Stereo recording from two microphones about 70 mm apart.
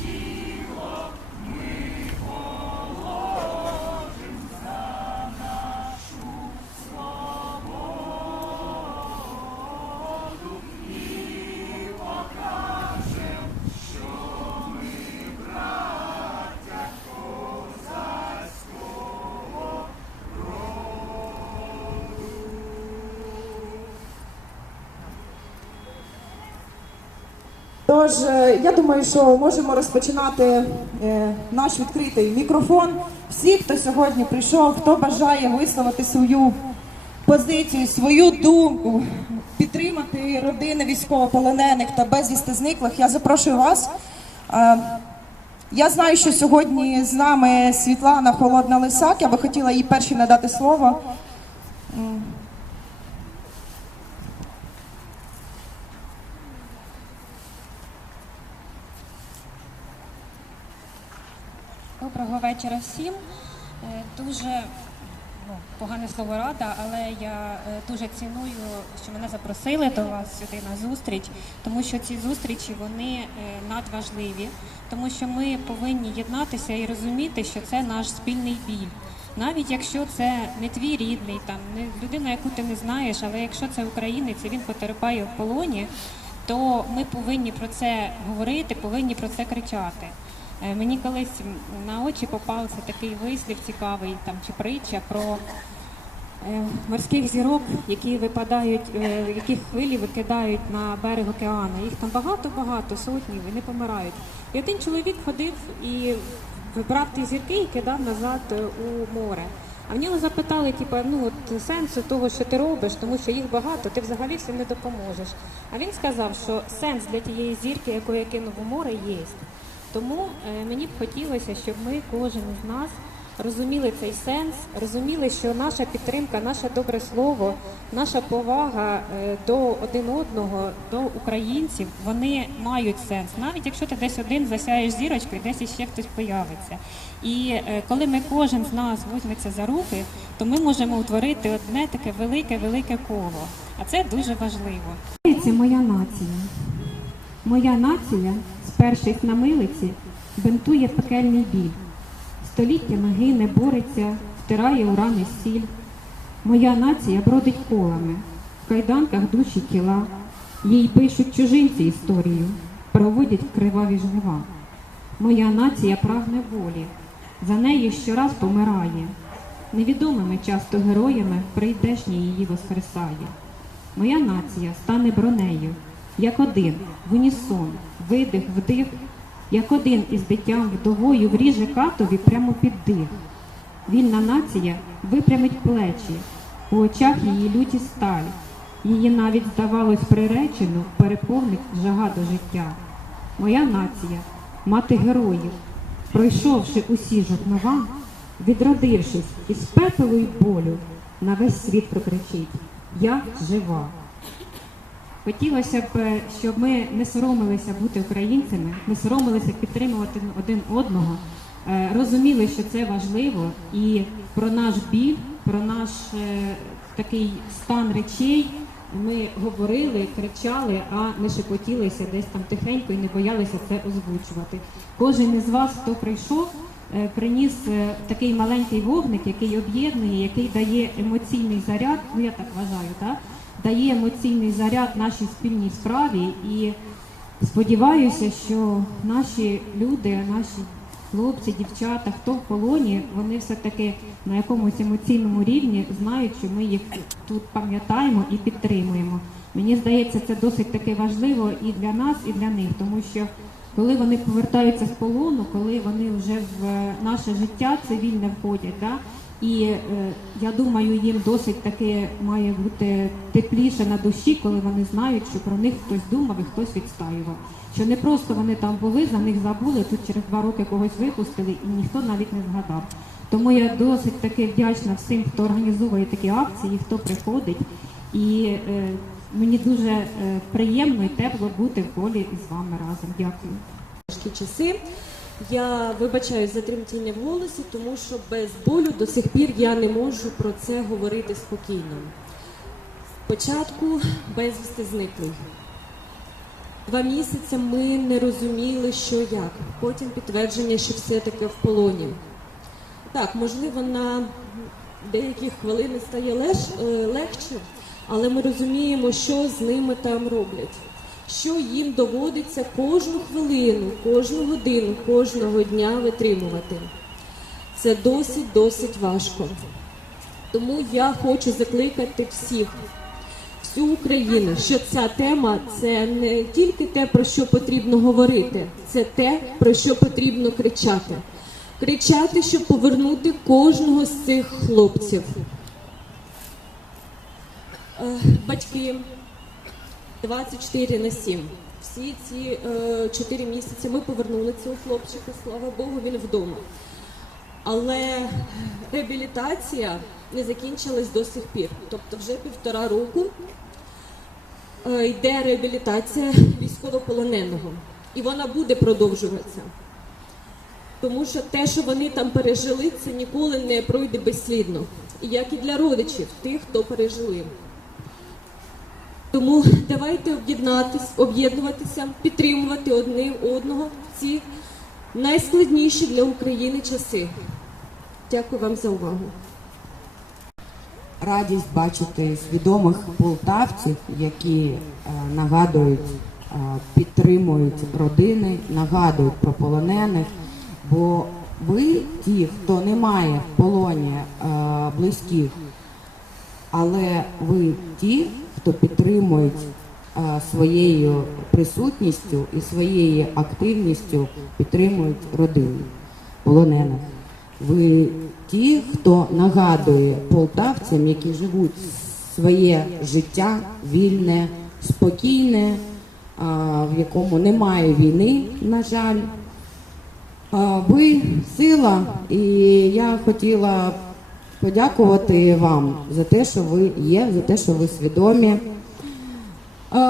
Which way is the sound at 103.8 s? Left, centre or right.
Right.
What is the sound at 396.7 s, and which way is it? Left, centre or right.
A woman's voice, left.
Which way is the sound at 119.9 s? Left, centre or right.
Right.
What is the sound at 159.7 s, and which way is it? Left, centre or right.
Speech, centre.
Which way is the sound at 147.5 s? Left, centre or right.
Centre.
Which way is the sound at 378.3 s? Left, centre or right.
Left.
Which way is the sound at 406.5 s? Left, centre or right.
Left.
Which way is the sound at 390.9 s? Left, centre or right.
Left.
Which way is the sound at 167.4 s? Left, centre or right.
Centre.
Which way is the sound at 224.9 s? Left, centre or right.
Left.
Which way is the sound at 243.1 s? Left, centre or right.
Left.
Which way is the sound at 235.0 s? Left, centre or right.
Left.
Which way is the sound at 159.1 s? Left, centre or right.
Centre.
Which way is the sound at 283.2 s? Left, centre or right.
Left.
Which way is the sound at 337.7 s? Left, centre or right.
Left.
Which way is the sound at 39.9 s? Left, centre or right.
Right.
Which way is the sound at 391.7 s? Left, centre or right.
Left.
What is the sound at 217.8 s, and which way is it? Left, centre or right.
A woman's voice, left.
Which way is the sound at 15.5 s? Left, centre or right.
Right.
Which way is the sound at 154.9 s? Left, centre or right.
Centre.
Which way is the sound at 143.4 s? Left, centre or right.
Centre.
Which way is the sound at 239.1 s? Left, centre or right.
Left.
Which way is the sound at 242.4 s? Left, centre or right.
Centre.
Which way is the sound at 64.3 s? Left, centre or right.
Centre.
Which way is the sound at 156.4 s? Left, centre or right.
Left.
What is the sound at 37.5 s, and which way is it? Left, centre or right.
Music, centre.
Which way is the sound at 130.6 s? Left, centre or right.
Right.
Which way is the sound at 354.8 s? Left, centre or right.
Left.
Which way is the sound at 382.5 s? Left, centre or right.
Left.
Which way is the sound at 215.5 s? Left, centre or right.
Centre.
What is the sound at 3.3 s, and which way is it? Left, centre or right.
Music, right.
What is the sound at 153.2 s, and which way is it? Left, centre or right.
Speech, left.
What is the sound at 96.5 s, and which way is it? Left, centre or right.
A woman's voice, right.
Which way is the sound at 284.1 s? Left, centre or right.
Left.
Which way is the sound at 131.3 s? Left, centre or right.
Centre.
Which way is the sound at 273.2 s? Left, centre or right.
Left.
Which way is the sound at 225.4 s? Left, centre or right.
Left.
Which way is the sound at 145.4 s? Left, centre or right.
Centre.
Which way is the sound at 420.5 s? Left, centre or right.
Left.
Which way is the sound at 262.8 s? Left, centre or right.
Left.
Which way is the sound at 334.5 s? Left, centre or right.
Left.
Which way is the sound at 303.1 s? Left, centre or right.
Left.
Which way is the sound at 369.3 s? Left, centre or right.
Left.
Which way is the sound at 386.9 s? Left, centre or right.
Left.